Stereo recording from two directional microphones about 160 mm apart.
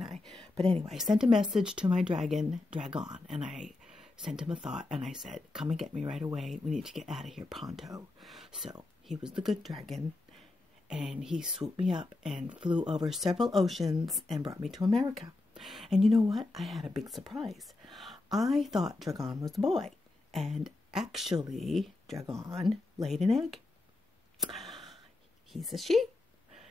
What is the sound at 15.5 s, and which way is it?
Speech, centre (ahead or behind).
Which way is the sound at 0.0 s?
5° left (ahead or behind).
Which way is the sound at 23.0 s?
Centre (ahead or behind).